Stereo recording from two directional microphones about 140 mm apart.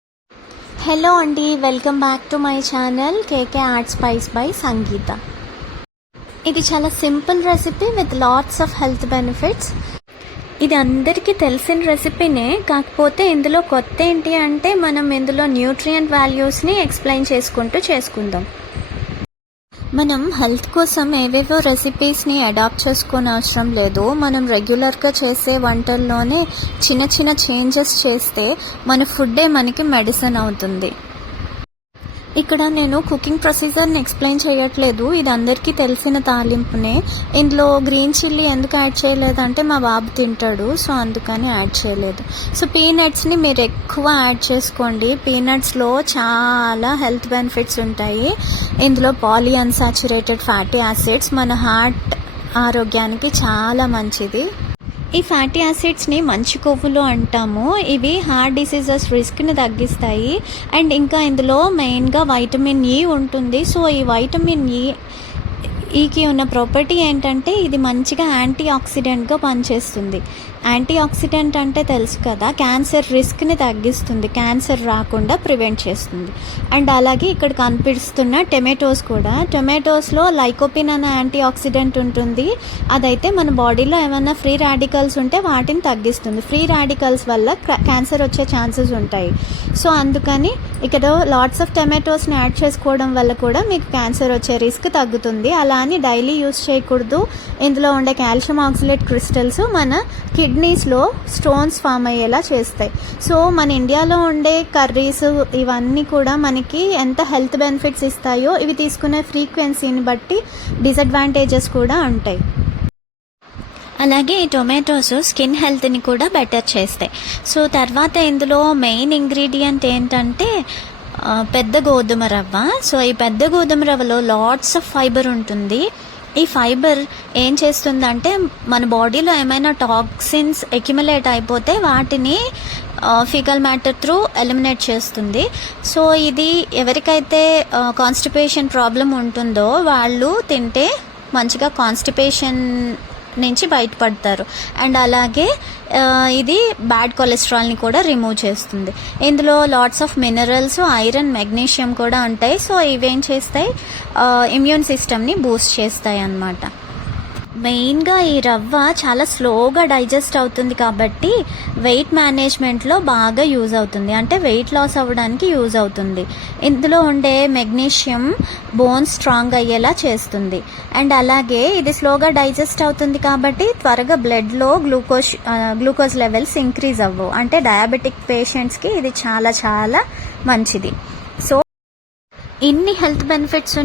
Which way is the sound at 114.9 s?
35° left (ahead or behind).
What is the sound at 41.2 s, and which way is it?
A woman's voice, 30° left (ahead or behind).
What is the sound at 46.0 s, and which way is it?
A woman's voice, 25° left (ahead or behind).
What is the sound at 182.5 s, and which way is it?
A woman's voice, 35° left (ahead or behind).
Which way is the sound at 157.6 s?
35° left (ahead or behind).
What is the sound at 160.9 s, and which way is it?
A woman's voice, 30° left (ahead or behind).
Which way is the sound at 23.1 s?
20° left (ahead or behind).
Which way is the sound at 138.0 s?
30° left (ahead or behind).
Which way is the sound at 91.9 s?
30° left (ahead or behind).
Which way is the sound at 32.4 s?
30° left (ahead or behind).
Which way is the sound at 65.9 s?
40° left (ahead or behind).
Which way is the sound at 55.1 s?
45° left (ahead or behind).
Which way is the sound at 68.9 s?
40° left (ahead or behind).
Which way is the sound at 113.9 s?
40° left (ahead or behind).